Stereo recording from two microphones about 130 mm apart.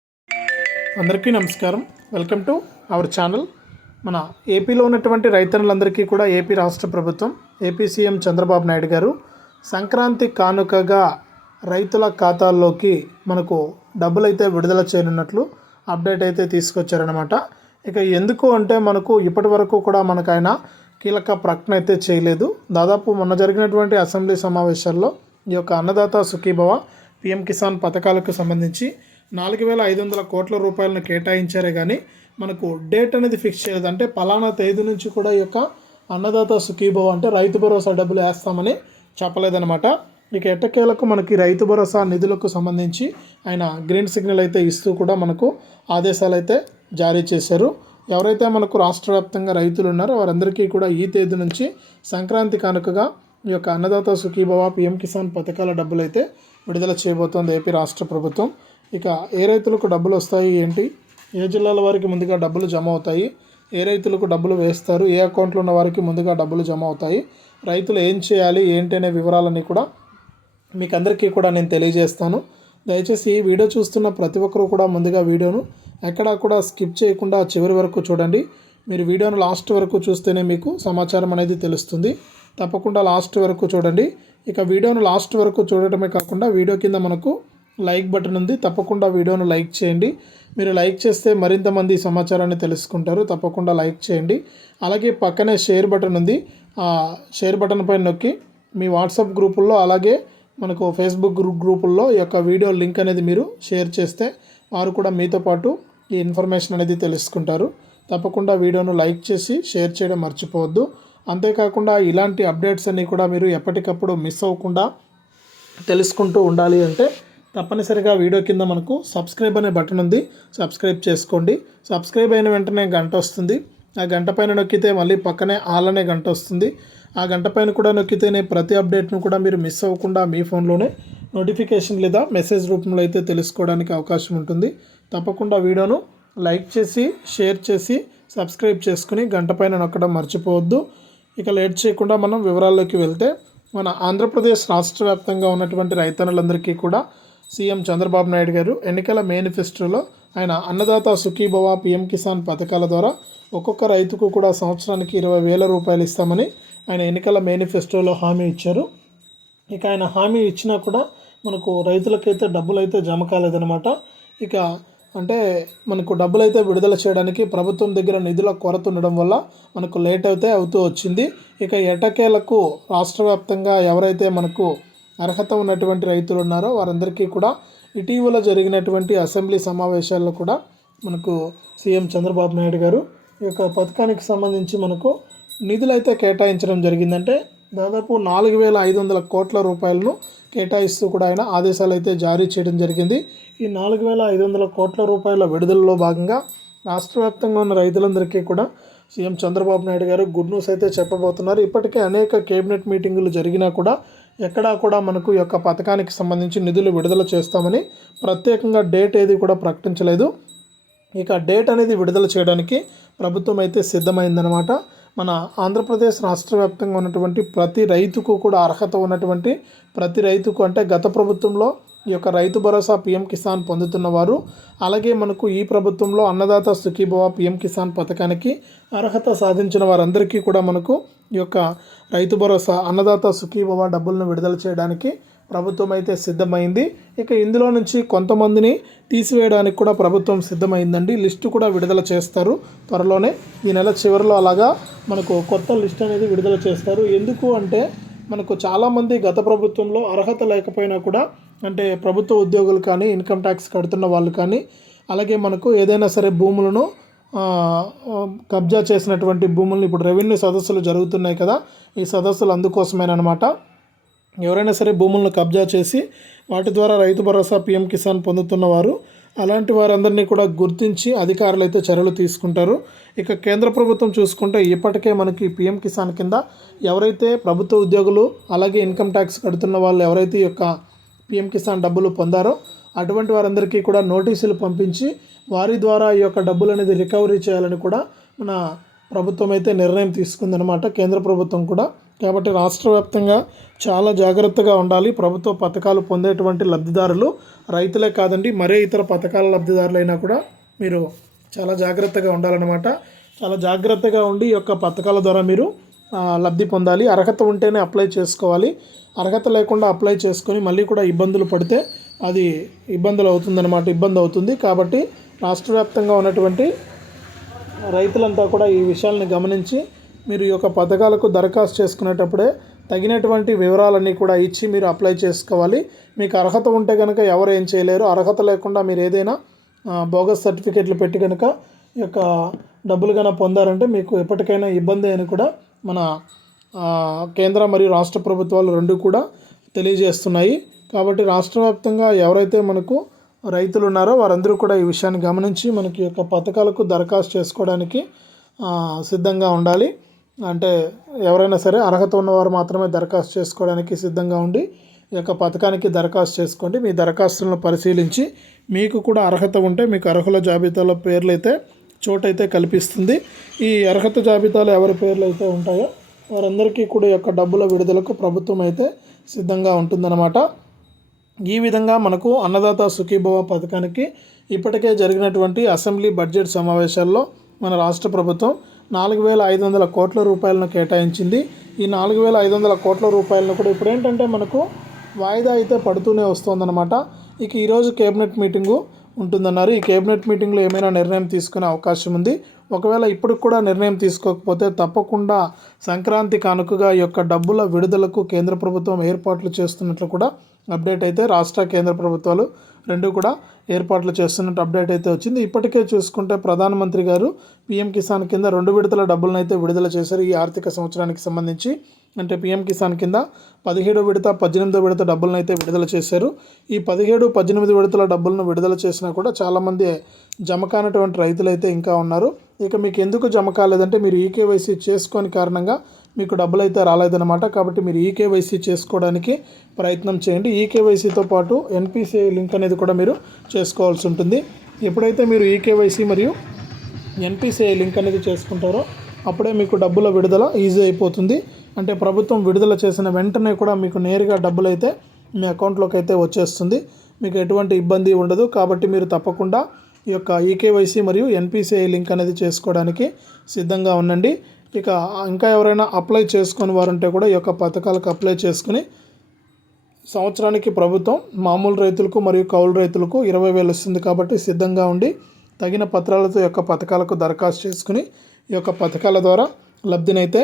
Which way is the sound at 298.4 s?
80° right.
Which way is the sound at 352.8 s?
35° right (ahead or behind).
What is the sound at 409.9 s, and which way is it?
Speech, 30° left (ahead or behind).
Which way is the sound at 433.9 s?
35° right (ahead or behind).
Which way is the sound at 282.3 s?
40° right (ahead or behind).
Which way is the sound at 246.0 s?
70° right (ahead or behind).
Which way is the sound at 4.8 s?
25° left (ahead or behind).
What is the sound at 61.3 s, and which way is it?
Speech, 85° right.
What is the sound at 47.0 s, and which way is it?
Speech, 40° right (ahead or behind).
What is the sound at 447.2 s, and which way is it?
Speech, 25° right (ahead or behind).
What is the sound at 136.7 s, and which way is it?
Speech, 40° right (ahead or behind).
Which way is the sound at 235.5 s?
30° right (ahead or behind).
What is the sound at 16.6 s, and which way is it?
Speech, 30° left (ahead or behind).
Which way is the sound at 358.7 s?
65° right (ahead or behind).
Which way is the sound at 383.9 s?
50° right (ahead or behind).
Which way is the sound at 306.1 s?
45° right (ahead or behind).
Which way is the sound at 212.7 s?
35° right (ahead or behind).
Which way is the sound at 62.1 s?
50° right (ahead or behind).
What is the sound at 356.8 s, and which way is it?
Speech, 45° right (ahead or behind).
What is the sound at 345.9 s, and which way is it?
Speech, 55° right (ahead or behind).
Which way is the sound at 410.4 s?
40° right (ahead or behind).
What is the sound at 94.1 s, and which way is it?
Speech, 35° right (ahead or behind).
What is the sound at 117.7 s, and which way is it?
Speech, 25° right (ahead or behind).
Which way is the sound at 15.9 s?
35° right (ahead or behind).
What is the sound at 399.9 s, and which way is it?
Speech, 40° right (ahead or behind).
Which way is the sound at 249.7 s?
90° right.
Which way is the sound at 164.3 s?
60° right (ahead or behind).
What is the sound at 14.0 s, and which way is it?
Speech, 30° right (ahead or behind).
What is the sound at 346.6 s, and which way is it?
Speech, 25° right (ahead or behind).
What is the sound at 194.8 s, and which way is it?
Speech, 55° right (ahead or behind).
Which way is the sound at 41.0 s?
25° right (ahead or behind).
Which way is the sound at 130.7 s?
60° right (ahead or behind).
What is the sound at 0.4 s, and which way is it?
Music, 90° right.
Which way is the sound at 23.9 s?
35° right (ahead or behind).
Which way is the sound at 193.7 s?
60° right (ahead or behind).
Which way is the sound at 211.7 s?
35° right (ahead or behind).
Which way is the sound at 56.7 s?
40° right (ahead or behind).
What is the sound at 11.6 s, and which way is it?
Speech, 30° right (ahead or behind).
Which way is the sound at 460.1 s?
40° right (ahead or behind).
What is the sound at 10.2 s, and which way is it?
Speech, 25° left (ahead or behind).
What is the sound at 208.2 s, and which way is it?
Speech, 45° right (ahead or behind).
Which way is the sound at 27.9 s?
55° right (ahead or behind).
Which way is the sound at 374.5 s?
40° right (ahead or behind).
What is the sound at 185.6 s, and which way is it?
Speech, 45° right (ahead or behind).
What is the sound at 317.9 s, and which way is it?
Speech, 60° right (ahead or behind).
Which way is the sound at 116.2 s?
20° left (ahead or behind).